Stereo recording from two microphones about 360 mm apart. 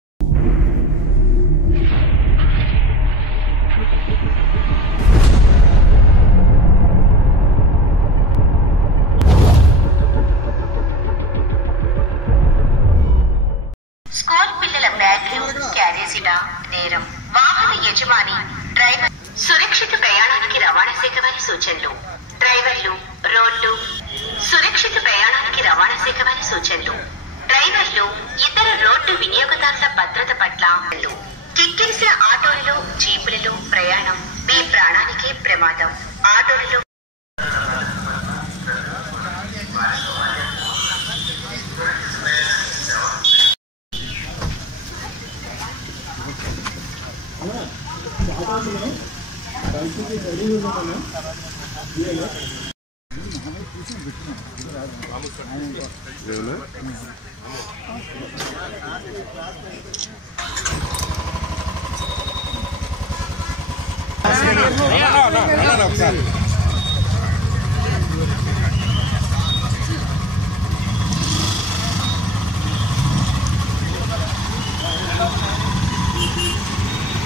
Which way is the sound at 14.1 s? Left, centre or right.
Right.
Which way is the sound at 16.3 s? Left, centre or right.
Right.